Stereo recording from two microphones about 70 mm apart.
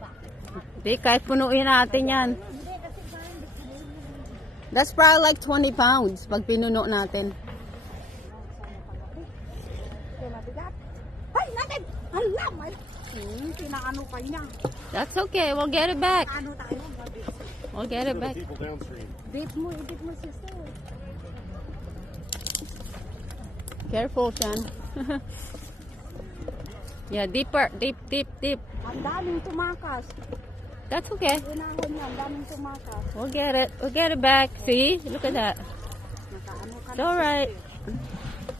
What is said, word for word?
Di, kahit punuin natin yan. That's probably like twenty pounds pag pinuno natin. Ay, natin! Alam! Hmm, pinaano pa niya. That's okay. We'll get it back. We'll get it back. Date mo, edit mo sister. Careful, Shan. Yeah, deeper, deep, deep, deep. Ang daming tumakas. That's okay. Ang daming tumakas. We'll get it. We'll get it back. See? Look at that. It's all right.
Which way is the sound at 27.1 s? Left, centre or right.
Centre.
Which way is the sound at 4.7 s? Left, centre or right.
Left.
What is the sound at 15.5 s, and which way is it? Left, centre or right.
Speech, centre.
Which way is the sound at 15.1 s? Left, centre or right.
Centre.